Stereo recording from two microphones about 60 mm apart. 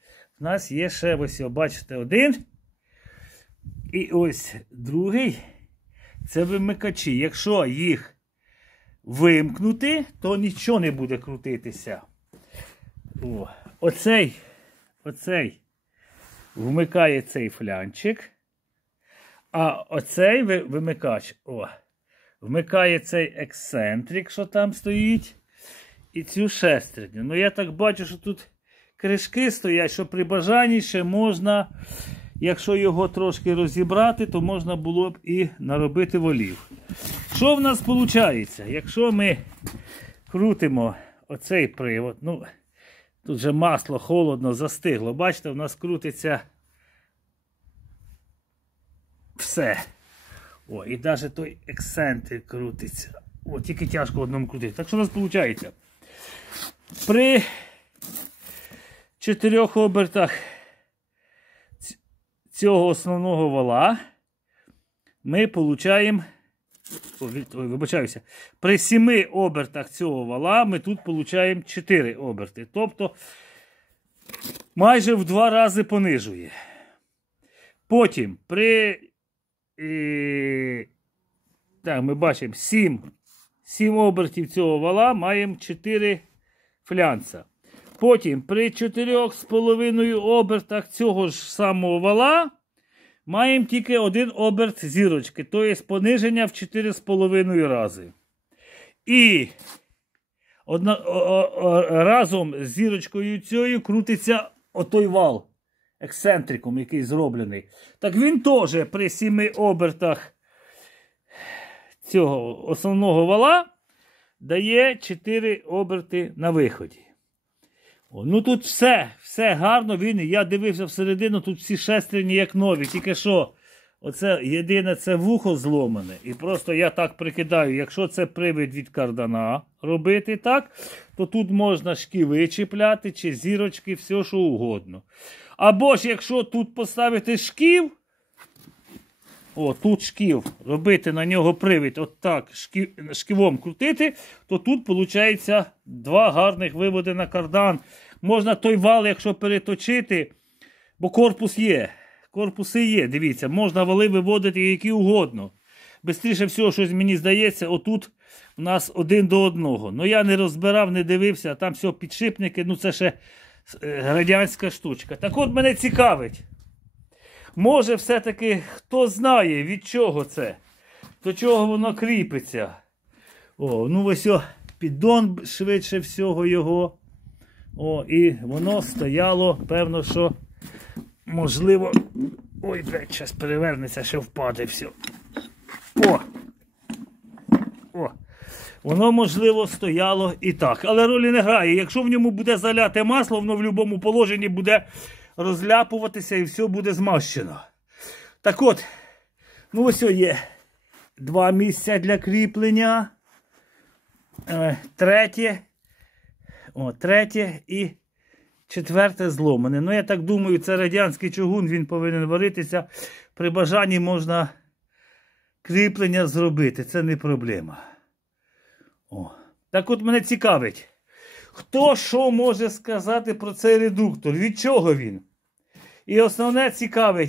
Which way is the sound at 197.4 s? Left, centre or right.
Left.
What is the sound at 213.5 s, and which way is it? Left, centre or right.
Speech, left.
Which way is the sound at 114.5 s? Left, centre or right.
Centre.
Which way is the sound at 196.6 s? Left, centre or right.
Left.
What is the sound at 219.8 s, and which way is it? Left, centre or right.
Speech, centre.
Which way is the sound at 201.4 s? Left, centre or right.
Left.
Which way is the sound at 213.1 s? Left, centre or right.
Left.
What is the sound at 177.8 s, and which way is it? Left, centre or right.
Speech, left.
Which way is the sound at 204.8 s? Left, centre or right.
Left.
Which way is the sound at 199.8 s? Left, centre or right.
Left.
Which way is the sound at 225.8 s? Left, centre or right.
Left.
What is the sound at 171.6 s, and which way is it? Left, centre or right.
Speech, right.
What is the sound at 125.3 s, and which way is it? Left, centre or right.
Speech, right.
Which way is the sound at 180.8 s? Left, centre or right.
Left.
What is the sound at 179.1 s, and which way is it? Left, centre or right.
Speech, left.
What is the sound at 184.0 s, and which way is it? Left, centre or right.
Speech, left.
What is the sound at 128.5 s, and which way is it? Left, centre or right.
Speech, right.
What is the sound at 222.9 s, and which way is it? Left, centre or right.
Speech, left.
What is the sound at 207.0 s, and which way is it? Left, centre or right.
Speech, left.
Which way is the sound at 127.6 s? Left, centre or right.
Right.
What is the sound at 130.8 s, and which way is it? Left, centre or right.
Speech, right.